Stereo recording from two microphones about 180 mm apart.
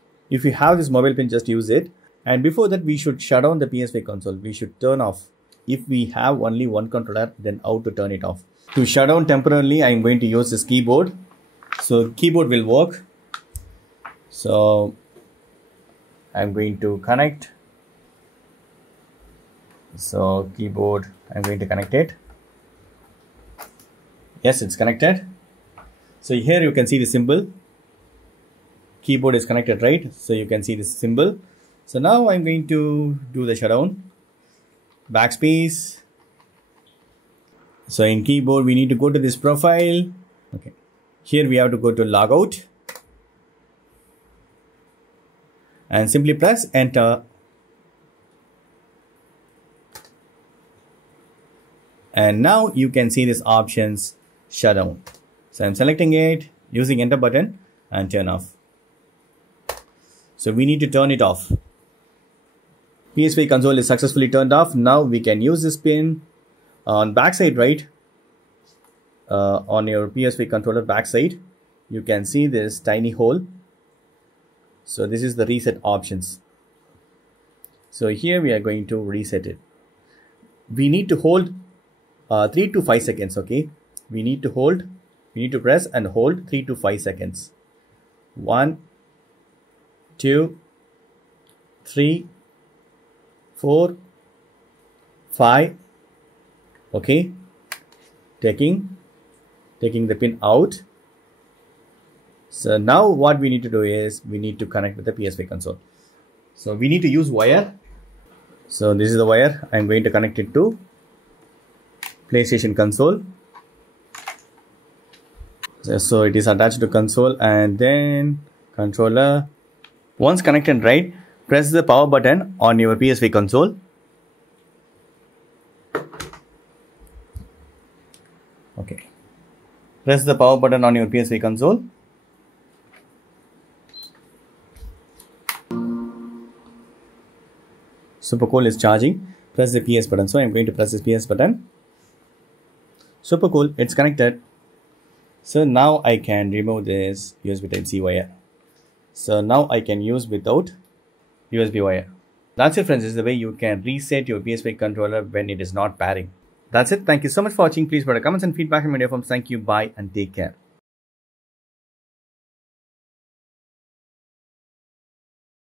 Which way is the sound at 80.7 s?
25° right (ahead or behind).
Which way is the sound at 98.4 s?
25° right (ahead or behind).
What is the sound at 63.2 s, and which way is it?
Speech, 25° right (ahead or behind).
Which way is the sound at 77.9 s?
20° right (ahead or behind).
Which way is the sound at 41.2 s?
40° right (ahead or behind).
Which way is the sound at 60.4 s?
45° right (ahead or behind).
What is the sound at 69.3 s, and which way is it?
Speech, 25° right (ahead or behind).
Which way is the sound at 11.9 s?
35° right (ahead or behind).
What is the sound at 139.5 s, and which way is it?
Speech, 35° right (ahead or behind).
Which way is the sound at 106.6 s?
50° right (ahead or behind).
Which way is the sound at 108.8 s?
20° right (ahead or behind).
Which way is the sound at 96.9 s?
25° right (ahead or behind).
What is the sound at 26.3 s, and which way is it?
Speech, 35° right (ahead or behind).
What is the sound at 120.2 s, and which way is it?
Speech, centre (ahead or behind).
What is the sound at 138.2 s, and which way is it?
Speech, 20° right (ahead or behind).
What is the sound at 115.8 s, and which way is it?
Speech, 25° right (ahead or behind).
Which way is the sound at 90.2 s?
20° right (ahead or behind).